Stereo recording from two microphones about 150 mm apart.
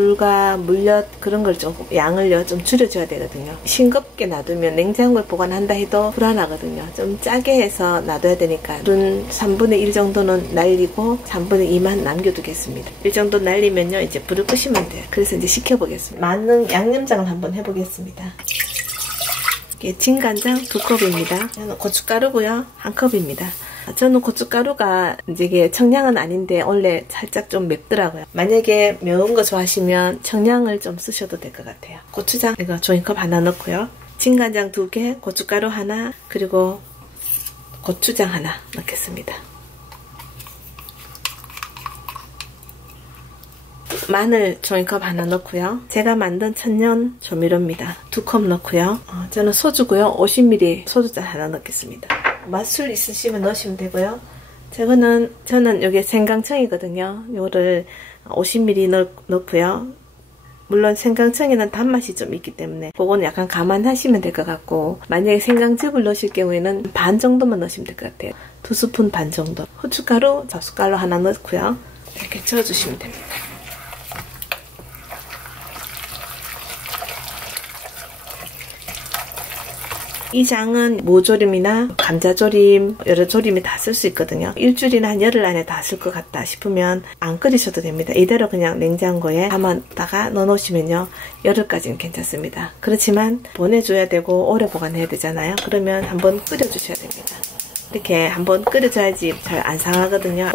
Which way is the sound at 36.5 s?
30° right (ahead or behind).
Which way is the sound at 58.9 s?
25° right (ahead or behind).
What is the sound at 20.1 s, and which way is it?
Speech, 10° right (ahead or behind).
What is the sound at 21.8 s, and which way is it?
Speech, 15° right (ahead or behind).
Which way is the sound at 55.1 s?
10° right (ahead or behind).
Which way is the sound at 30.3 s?
20° right (ahead or behind).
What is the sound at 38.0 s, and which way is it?
Speech, 10° right (ahead or behind).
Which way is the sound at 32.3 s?
10° right (ahead or behind).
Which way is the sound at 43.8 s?
10° right (ahead or behind).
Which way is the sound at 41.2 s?
Centre (ahead or behind).